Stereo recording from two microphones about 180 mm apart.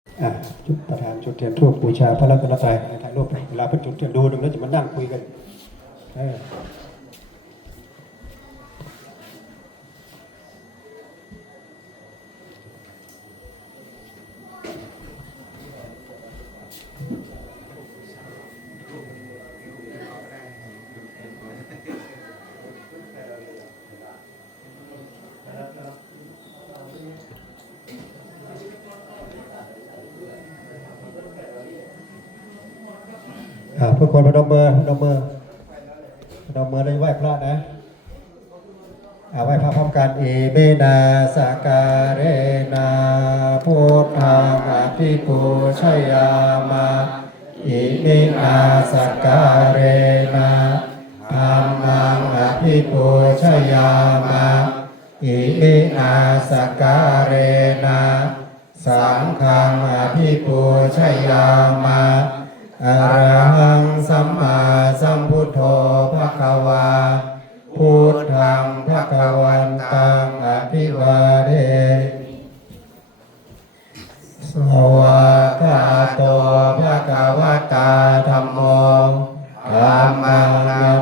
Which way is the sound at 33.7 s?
45° left (ahead or behind).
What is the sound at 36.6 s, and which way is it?
A man's voice, 45° left (ahead or behind).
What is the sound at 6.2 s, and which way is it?
Speech, 45° left (ahead or behind).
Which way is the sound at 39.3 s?
45° left (ahead or behind).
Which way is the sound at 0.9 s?
45° left (ahead or behind).